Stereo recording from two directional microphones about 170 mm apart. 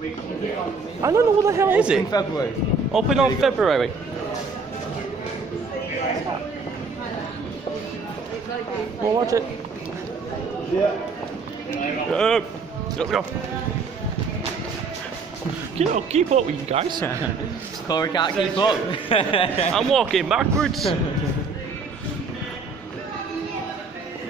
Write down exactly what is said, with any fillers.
I don't know what the hell is it. February. Open on February. We'll watch it. Yeah. Go. Go, go. Keep, keep up with you guys. Corey can't keep up. I'm walking backwards.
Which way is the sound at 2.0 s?
20° left (ahead or behind).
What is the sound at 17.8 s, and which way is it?
A man's voice, 25° left (ahead or behind).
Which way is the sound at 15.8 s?
40° right (ahead or behind).